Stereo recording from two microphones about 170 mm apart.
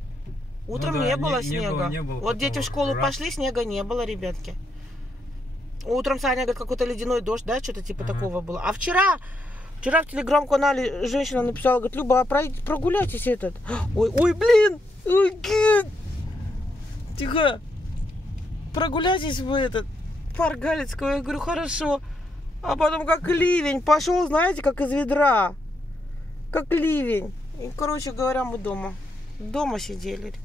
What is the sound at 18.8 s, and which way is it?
Speech, 25° left (ahead or behind).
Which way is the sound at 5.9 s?
Centre (ahead or behind).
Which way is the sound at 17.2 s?
30° left (ahead or behind).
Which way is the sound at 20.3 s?
5° left (ahead or behind).